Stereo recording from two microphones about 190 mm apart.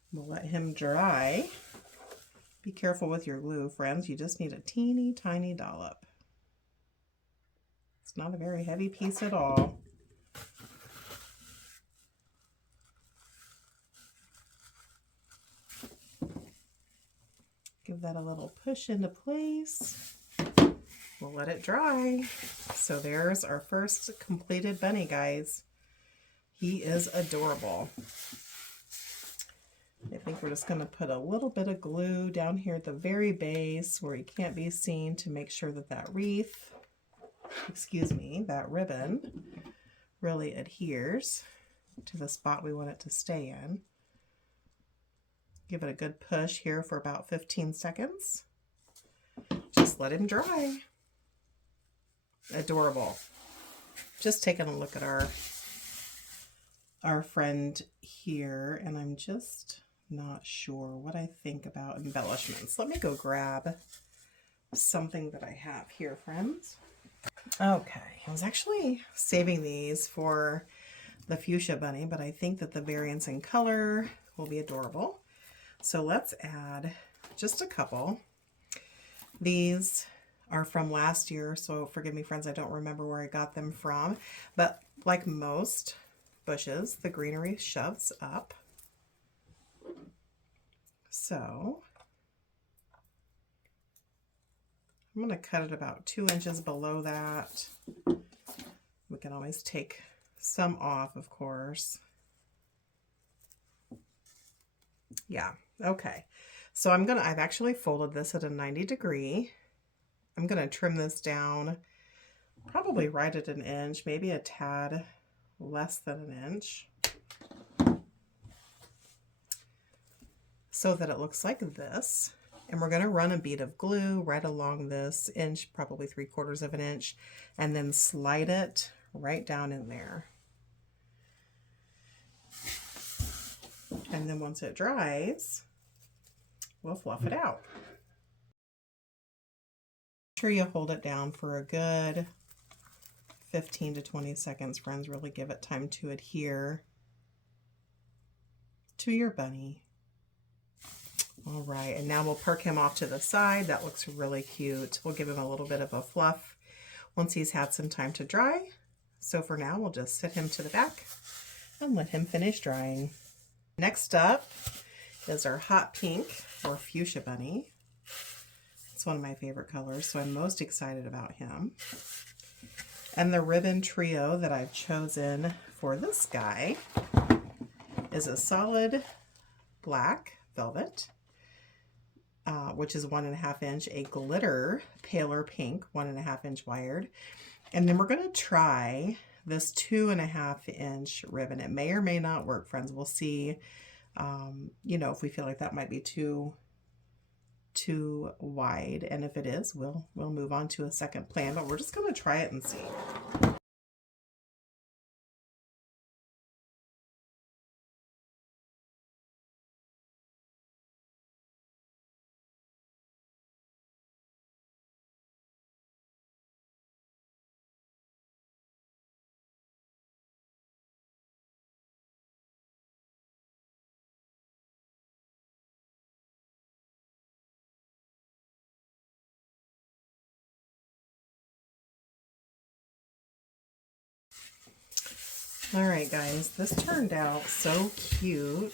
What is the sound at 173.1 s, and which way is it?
Speech, 50° left (ahead or behind).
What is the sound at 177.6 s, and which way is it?
Drawer open or close, 15° left (ahead or behind).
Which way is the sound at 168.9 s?
45° left (ahead or behind).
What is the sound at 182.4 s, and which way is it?
Speech, 45° left (ahead or behind).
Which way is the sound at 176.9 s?
10° left (ahead or behind).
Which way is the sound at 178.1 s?
45° left (ahead or behind).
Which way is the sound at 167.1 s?
45° left (ahead or behind).